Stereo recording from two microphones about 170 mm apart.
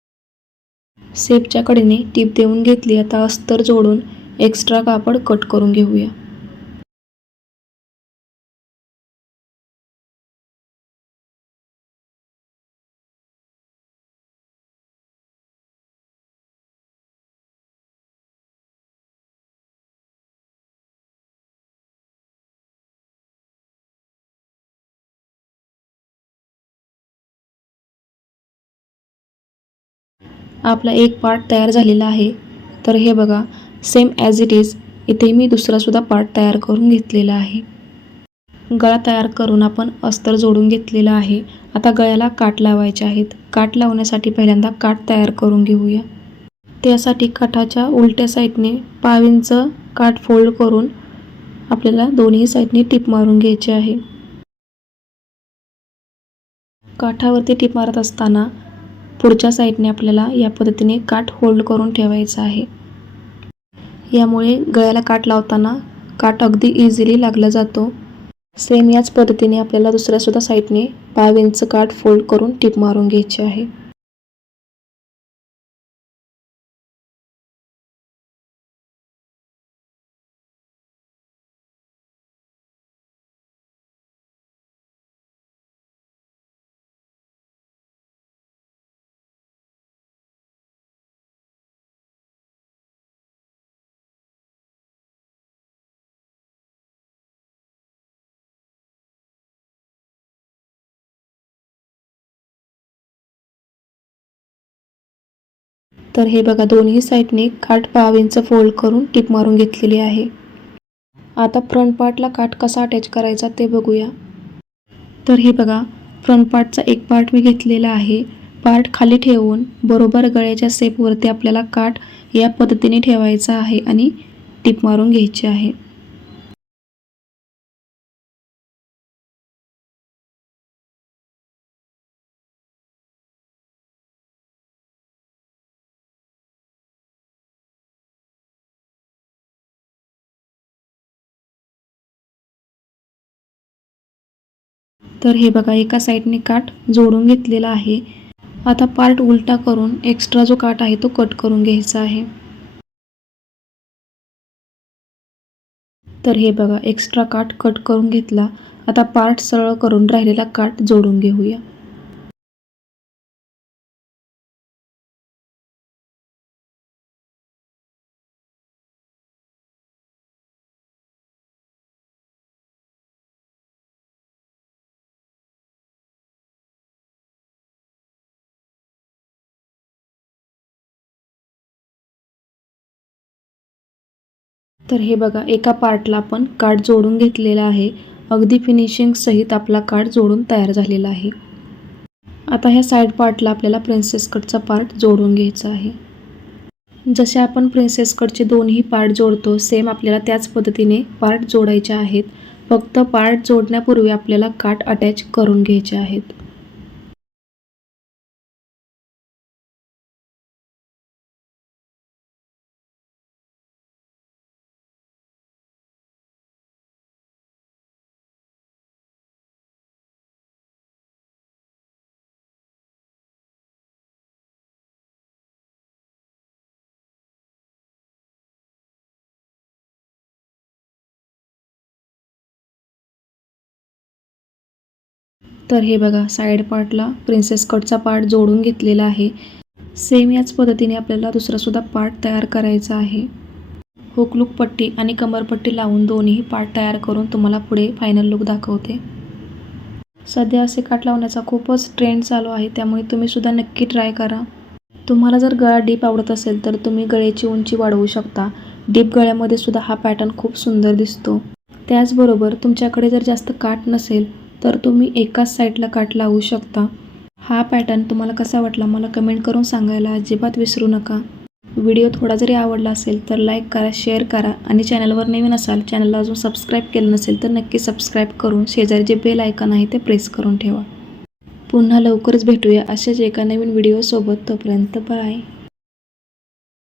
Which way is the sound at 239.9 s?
35° left (ahead or behind).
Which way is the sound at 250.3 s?
30° left (ahead or behind).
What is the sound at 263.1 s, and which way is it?
A woman's voice, 35° left (ahead or behind).